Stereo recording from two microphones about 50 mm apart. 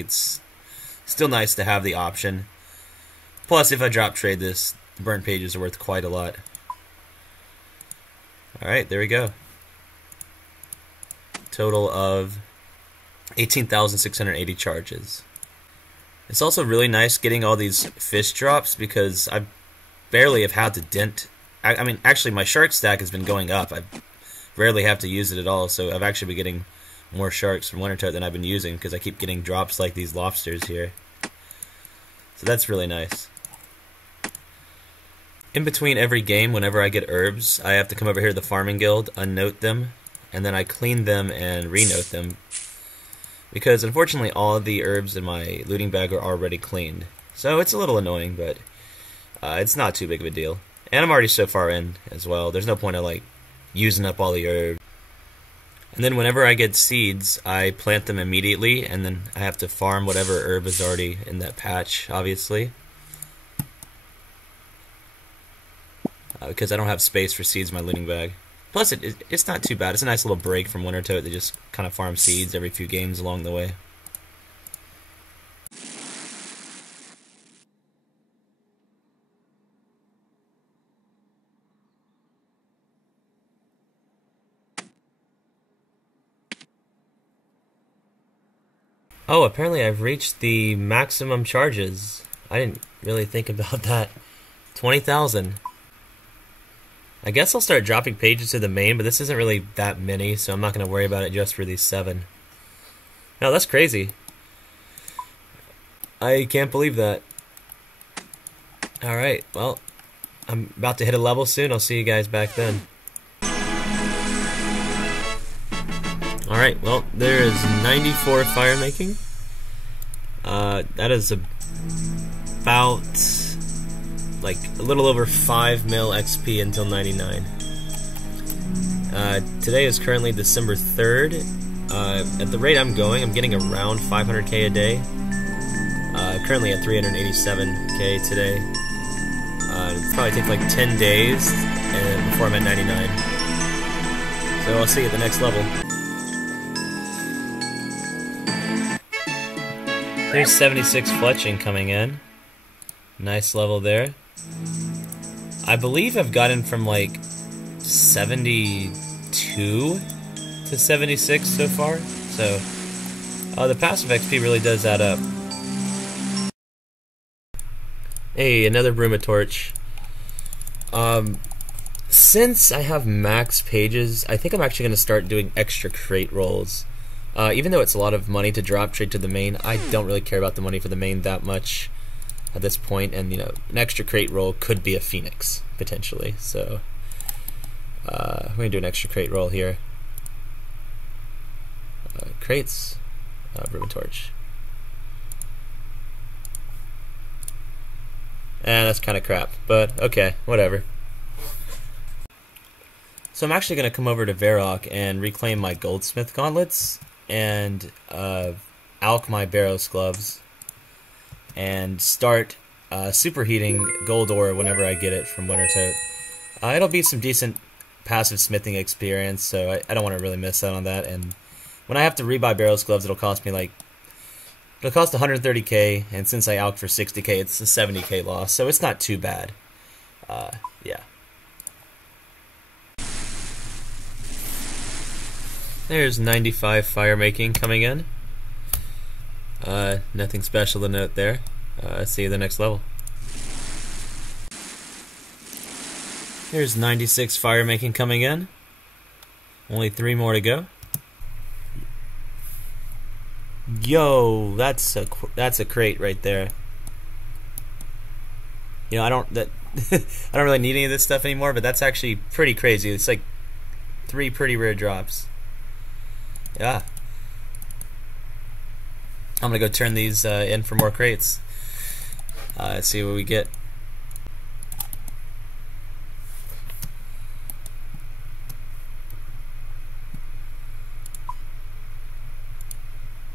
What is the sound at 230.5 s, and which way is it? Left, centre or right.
Speech, centre.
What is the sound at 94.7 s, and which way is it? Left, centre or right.
Speech, centre.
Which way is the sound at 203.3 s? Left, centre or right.
Centre.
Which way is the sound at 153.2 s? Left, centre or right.
Centre.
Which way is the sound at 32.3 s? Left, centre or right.
Centre.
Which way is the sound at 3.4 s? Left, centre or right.
Centre.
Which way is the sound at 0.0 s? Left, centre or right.
Centre.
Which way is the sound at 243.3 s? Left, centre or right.
Centre.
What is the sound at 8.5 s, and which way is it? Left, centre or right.
Speech, centre.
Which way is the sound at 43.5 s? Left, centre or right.
Centre.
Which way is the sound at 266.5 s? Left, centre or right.
Centre.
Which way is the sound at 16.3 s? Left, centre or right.
Centre.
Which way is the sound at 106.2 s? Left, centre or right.
Centre.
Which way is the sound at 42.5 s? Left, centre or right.
Centre.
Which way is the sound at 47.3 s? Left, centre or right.
Centre.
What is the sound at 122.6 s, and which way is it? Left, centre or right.
Speech, centre.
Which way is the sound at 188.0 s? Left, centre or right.
Centre.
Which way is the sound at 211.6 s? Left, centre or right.
Centre.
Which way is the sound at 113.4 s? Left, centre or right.
Centre.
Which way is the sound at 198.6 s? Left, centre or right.
Centre.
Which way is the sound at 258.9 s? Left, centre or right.
Centre.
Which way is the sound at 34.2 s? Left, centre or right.
Centre.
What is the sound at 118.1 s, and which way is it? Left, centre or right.
Speech, centre.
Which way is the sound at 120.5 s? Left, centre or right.
Centre.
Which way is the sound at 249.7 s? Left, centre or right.
Centre.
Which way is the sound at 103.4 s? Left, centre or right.
Centre.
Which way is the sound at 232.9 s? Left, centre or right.
Centre.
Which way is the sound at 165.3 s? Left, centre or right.
Centre.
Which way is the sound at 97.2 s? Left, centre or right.
Centre.